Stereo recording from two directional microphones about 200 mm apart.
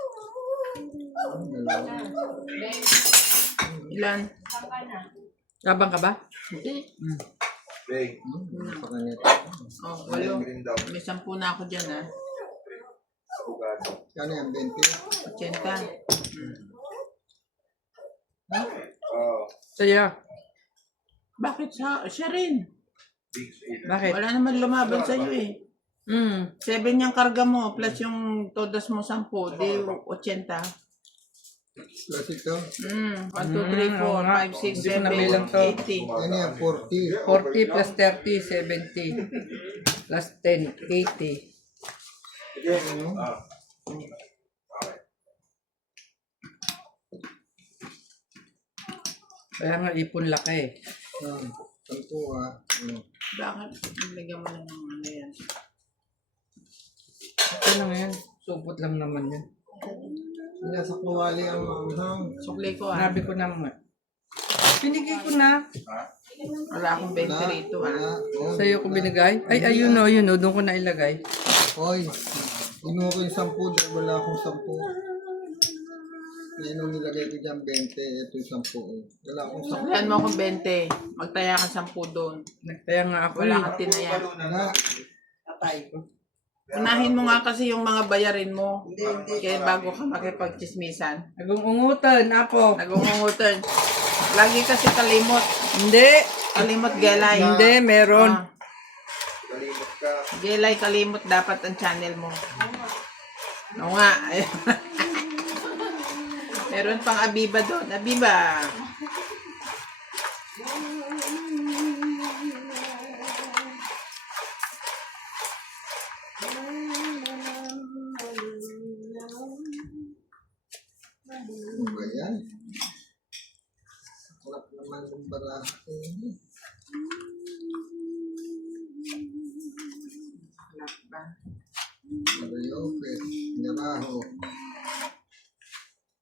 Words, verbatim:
Ilan? Labang ka ba? Hindi. Hmm. Oh, walo. May sampu na ako dyan, ha? Kano yan? twenty? eighty. Hmm. Ha? Oo. Saya. Bakit sa siya rin? Bakit? Wala naman lumaban sa'yo eh. Hmm. seven yung karga mo, plus yung todas mo sampu, di eighty. Plus ito? Hmm. one, two, three, four, five, six, seven, eighty. Ano yan? forty. forty plus thirty, seventy. Plus ten, eighty. Ano? Kaya nga ipon laki. Ah, sampu ah. Bakit? Nilagyan mo lang ng ano yan? Ito lang yan. Supot lang naman yan. Hindi sa kuwali ang manghang. Sukli ko ah. Nabi ko naman. Binigay ko na. Wala akong twenty rito ah. Sa'yo ko binigay? Ay, ayun o, yun o. Doon ko na ilagay. Hoy, inuha ko yung sampu dahil wala akong sampu. Yan yung nilagay ko dyan, twenty. Ito yung sampu. Wala akong sampu. Suklihan mo akong twenty. Magtaya ka sampu doon. Nagtaya nga ako. Wala kang tinaya. Wala. Tatay ko. Unahin mo nga kasi yung mga bayarin mo. Hindi, hindi. Kaya bago ka makipagchismisan. Nag-ungutan ako. Nag-ungutan. Lagi kasi kalimot. Hindi. Kalimot gelay. Hindi, meron. Ah. Kalimot ka. Gelay, kalimot dapat ang channel mo. Oo nga. Meron pang Abiba doon. Abiba. Ano ba yan? Sarap naman ng barako. Sarap ba? Mariopes, Naraho.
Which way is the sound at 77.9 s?
25° right (ahead or behind).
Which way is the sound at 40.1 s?
55° left (ahead or behind).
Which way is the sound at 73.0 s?
25° right (ahead or behind).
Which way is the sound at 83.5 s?
5° right (ahead or behind).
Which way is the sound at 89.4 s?
Centre (ahead or behind).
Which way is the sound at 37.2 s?
60° left (ahead or behind).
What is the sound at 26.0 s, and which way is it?
Speech, 65° left (ahead or behind).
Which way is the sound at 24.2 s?
Centre (ahead or behind).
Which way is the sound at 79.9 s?
Centre (ahead or behind).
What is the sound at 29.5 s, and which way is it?
Speech, centre (ahead or behind).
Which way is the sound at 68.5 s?
65° left (ahead or behind).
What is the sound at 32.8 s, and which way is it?
Speech, centre (ahead or behind).